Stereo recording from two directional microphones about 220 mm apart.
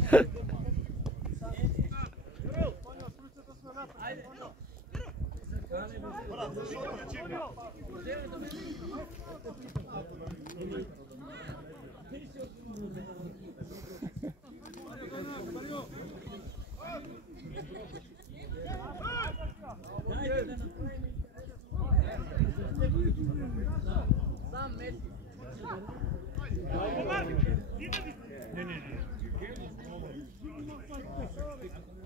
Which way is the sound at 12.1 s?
50° right (ahead or behind).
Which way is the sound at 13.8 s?
15° right (ahead or behind).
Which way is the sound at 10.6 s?
50° right (ahead or behind).